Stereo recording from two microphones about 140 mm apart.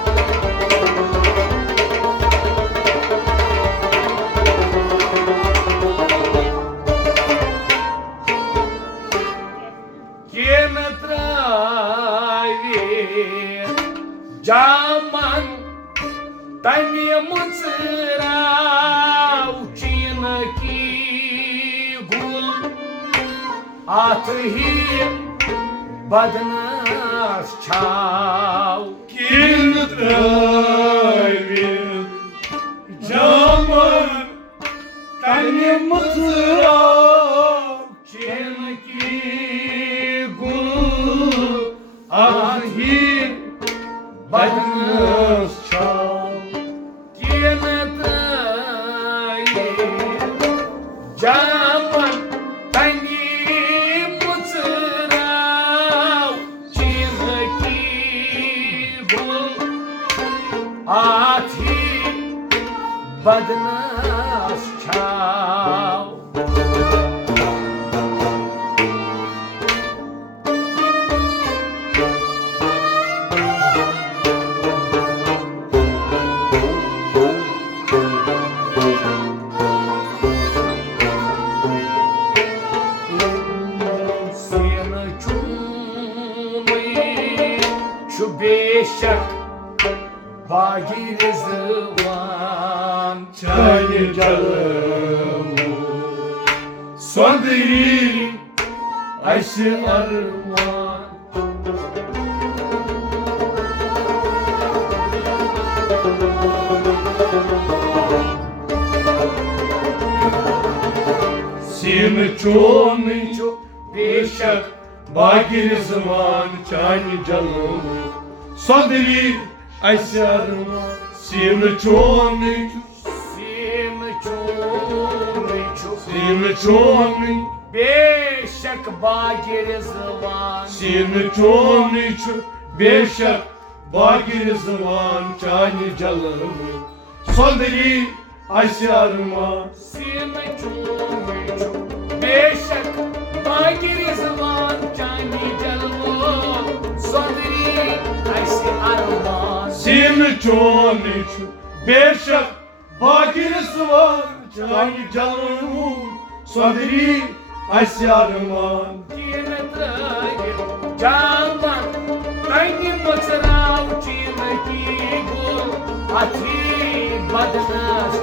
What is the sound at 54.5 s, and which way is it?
Music, 20° right (ahead or behind).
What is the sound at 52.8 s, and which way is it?
Singing, 20° right (ahead or behind).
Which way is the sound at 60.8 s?
20° right (ahead or behind).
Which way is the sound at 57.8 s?
15° right (ahead or behind).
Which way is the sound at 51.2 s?
20° right (ahead or behind).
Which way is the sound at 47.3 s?
15° right (ahead or behind).